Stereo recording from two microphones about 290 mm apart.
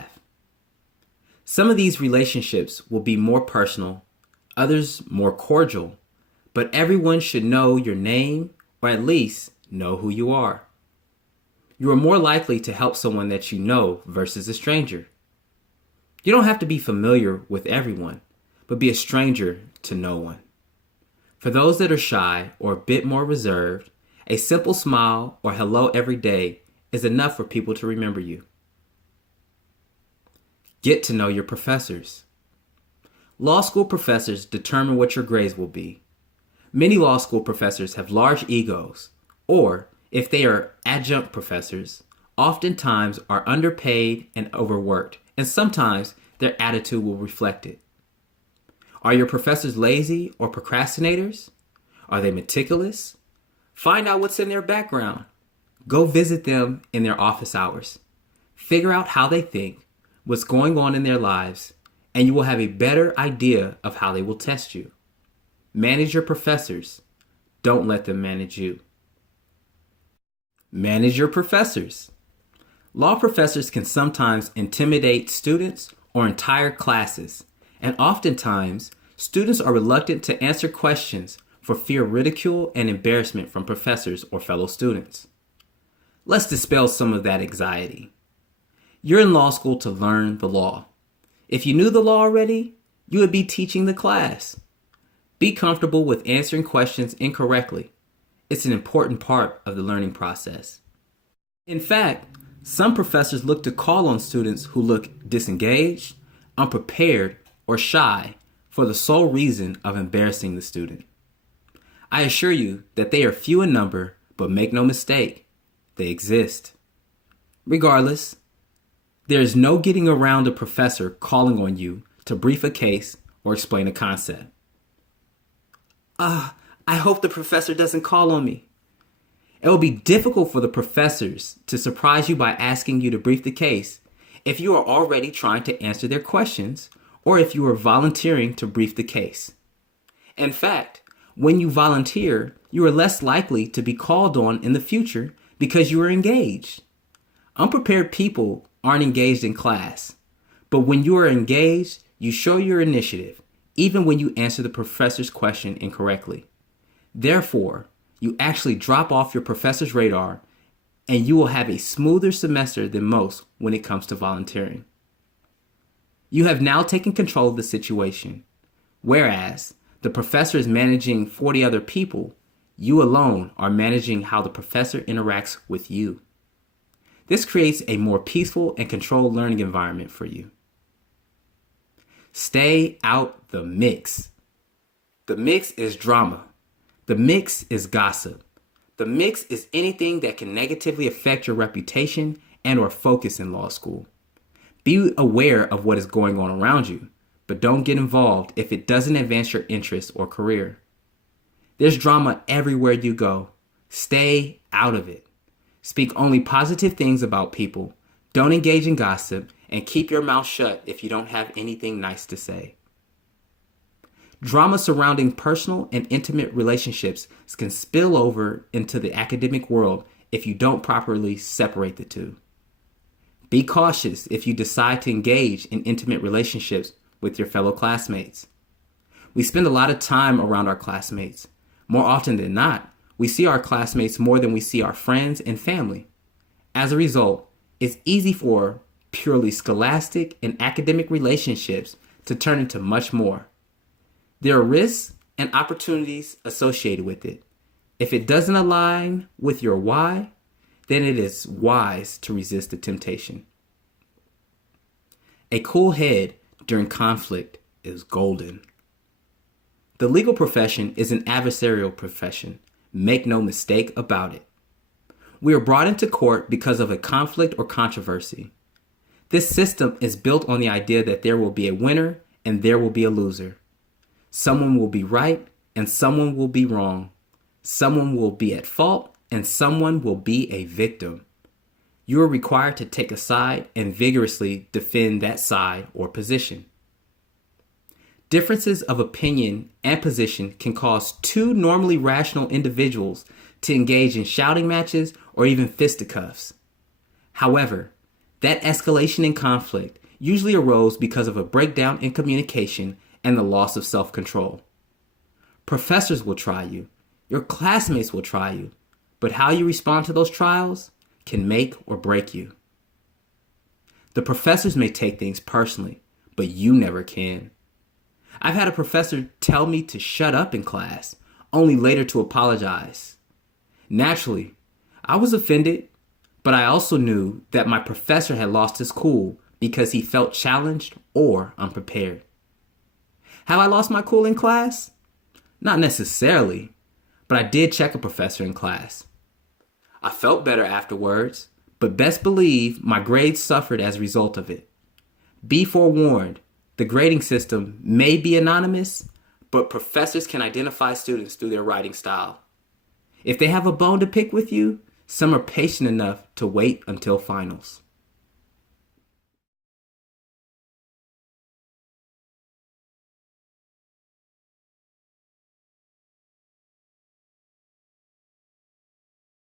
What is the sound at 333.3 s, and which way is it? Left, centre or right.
Speech, left.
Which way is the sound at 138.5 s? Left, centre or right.
Left.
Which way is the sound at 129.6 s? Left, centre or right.
Left.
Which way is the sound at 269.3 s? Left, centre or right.
Left.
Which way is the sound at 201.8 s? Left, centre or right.
Left.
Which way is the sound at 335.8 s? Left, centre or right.
Left.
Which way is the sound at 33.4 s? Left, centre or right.
Left.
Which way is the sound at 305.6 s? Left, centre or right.
Left.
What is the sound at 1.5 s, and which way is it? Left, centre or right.
Speech, left.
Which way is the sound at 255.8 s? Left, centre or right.
Left.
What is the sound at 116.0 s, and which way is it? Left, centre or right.
Speech, left.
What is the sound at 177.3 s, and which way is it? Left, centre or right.
Speech, left.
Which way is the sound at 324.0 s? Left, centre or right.
Left.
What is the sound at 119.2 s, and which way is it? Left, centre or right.
Speech, left.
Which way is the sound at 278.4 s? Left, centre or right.
Left.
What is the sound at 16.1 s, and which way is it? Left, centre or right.
Speech, left.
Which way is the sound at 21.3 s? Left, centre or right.
Left.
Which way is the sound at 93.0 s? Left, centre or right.
Left.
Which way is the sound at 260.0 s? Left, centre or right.
Left.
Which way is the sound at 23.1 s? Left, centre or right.
Left.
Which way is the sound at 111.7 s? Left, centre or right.
Left.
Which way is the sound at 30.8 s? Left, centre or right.
Left.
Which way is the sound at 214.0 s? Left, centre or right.
Left.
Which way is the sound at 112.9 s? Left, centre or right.
Left.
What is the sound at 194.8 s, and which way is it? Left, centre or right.
Speech, left.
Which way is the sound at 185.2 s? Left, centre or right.
Left.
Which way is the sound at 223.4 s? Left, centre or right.
Left.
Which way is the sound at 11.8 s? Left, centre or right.
Left.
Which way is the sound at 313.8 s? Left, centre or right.
Left.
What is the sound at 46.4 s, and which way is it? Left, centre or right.
Speech, left.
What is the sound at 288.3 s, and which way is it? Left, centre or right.
Speech, left.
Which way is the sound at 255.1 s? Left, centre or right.
Left.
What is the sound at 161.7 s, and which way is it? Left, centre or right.
Speech, left.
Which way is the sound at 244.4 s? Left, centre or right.
Left.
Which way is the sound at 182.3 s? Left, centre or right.
Left.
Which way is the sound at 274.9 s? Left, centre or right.
Left.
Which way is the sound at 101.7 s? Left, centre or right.
Left.